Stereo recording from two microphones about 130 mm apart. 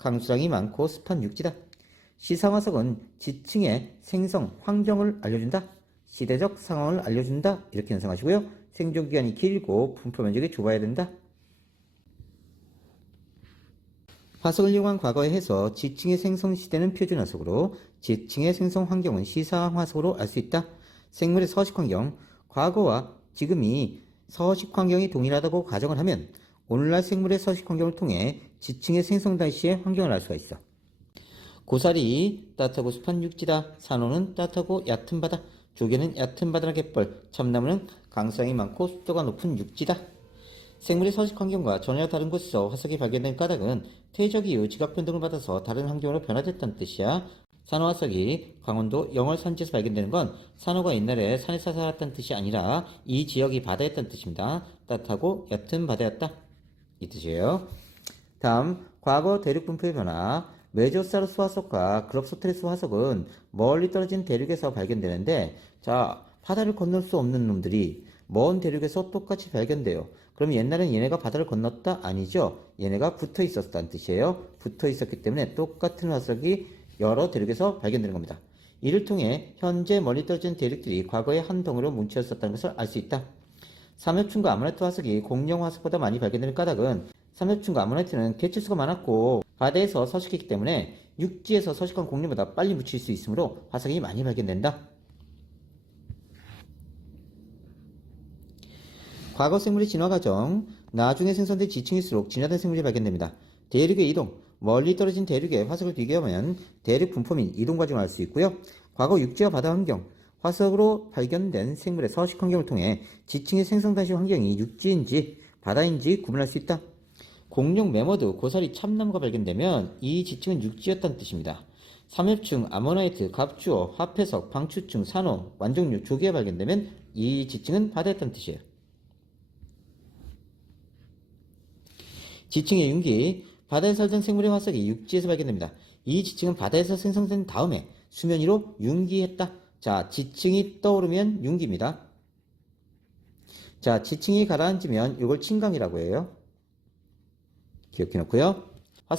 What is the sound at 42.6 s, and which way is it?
A man's voice, 40° left (ahead or behind).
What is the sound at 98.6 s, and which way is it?
Speech, 40° left (ahead or behind).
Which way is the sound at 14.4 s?
30° left (ahead or behind).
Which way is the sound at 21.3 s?
25° left (ahead or behind).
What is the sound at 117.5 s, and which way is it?
Speech, 40° left (ahead or behind).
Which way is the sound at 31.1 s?
40° left (ahead or behind).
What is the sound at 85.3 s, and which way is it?
Speech, 25° left (ahead or behind).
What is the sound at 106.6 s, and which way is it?
Speech, 25° left (ahead or behind).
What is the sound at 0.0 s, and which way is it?
Speech, 30° left (ahead or behind).